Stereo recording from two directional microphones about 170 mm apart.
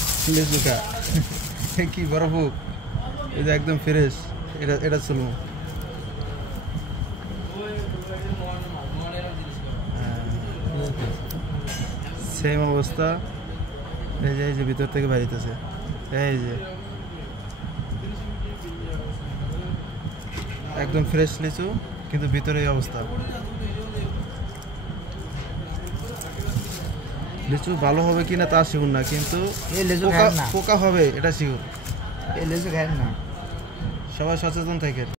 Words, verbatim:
লিচুটা কি বরফ এটা একদম ফ্রেশ এটা এটা চলুন সেম অবস্থা এই যে এই যে ভিতর থেকে বাইরেতেছে এই যে একদম ফ্রেশ লিচু কিন্তু ভিতরে এই অবস্থা লিচু ভালো হবে কিনা তা শিওর না কিন্তু এই লিচু পোকা হবে এটা শিওর এই লিচু খায় না সবাই সচেতন থাকেন।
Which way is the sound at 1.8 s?
65° right (ahead or behind).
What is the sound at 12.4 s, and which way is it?
Speech, 60° right (ahead or behind).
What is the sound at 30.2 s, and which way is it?
Speech, 55° right (ahead or behind).